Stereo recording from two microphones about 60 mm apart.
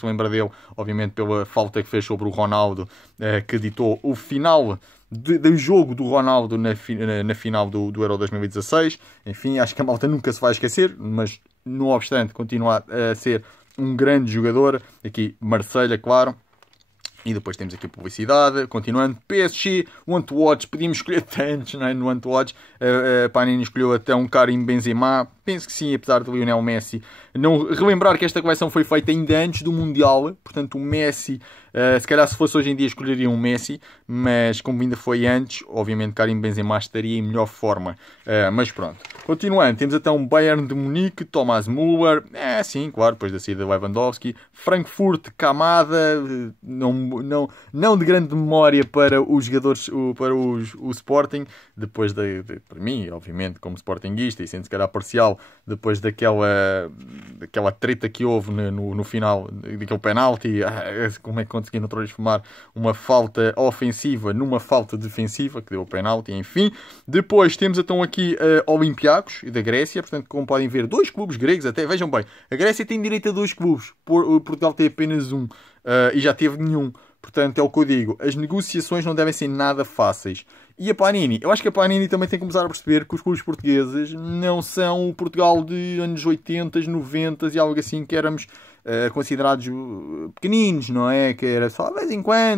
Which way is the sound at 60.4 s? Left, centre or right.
Left.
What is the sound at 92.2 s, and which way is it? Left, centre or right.
Speech, left.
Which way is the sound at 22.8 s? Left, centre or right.
Left.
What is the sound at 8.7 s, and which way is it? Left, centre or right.
Speech, centre.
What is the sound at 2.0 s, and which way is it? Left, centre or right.
Speech, centre.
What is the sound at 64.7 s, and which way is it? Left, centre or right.
Speech, left.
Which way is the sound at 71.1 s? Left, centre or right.
Centre.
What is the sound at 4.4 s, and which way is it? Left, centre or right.
Speech, left.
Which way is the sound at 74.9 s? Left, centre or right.
Left.